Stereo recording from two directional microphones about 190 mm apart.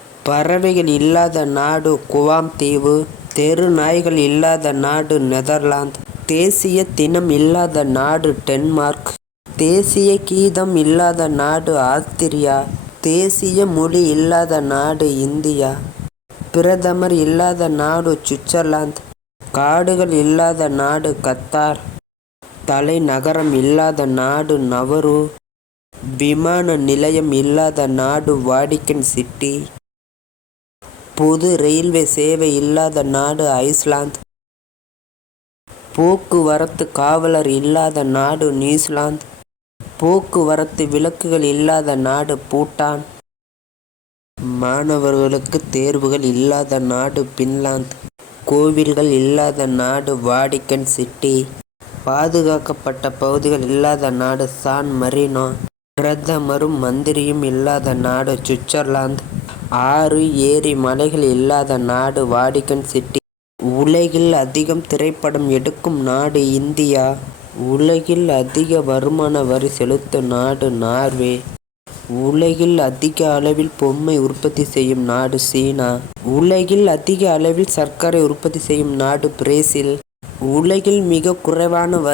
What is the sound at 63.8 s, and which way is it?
A woman's voice, 40° left (ahead or behind).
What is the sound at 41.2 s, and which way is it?
A man's voice, 25° left (ahead or behind).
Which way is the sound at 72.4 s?
30° left (ahead or behind).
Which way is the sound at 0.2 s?
35° left (ahead or behind).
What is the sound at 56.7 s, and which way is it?
Speech, 20° left (ahead or behind).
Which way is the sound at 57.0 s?
30° left (ahead or behind).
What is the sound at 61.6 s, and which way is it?
Speech, 25° left (ahead or behind).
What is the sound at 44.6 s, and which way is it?
A man's voice, 35° left (ahead or behind).